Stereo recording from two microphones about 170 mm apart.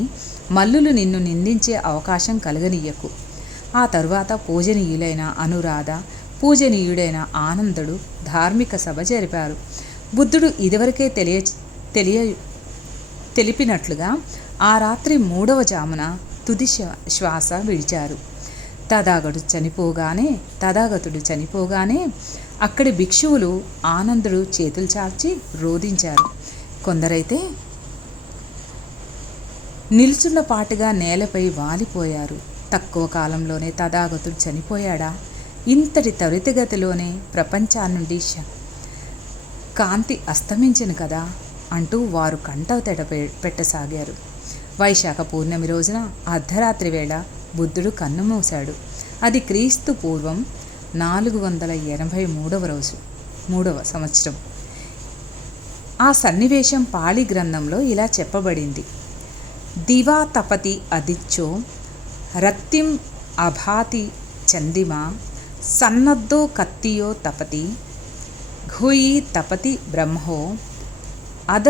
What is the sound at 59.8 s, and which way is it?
A woman's voice, 20° left (ahead or behind).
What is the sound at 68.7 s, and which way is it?
A woman's voice, 25° left (ahead or behind).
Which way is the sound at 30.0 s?
25° left (ahead or behind).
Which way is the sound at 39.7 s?
25° left (ahead or behind).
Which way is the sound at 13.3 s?
25° left (ahead or behind).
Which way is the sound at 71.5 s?
25° left (ahead or behind).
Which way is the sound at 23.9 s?
25° left (ahead or behind).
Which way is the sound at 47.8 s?
25° left (ahead or behind).